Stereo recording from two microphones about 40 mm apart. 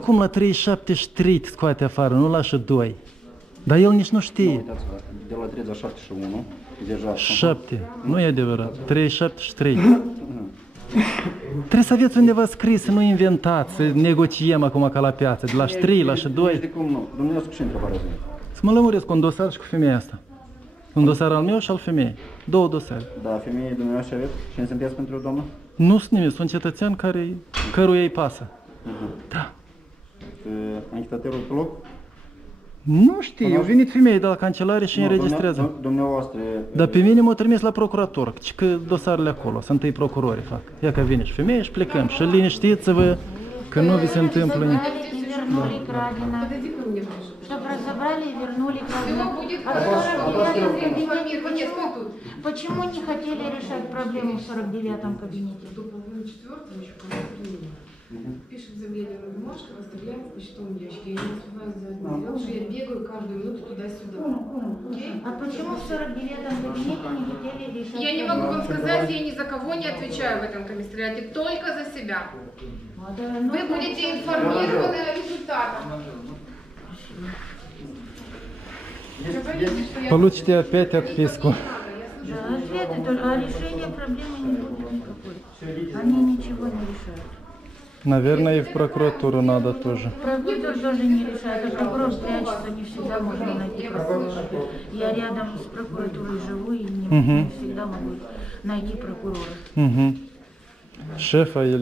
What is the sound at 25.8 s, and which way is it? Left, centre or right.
Speech, left.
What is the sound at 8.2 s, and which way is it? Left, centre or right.
A man's voice, left.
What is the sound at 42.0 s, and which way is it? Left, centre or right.
A man's voice, left.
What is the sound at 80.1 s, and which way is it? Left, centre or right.
A man's voice, left.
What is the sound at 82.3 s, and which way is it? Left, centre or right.
A man's voice, centre.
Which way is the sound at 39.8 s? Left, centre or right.
Left.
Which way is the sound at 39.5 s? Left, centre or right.
Left.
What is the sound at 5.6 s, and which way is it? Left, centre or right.
Speech, centre.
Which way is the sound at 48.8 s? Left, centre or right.
Centre.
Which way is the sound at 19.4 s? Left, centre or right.
Left.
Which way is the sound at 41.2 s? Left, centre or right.
Left.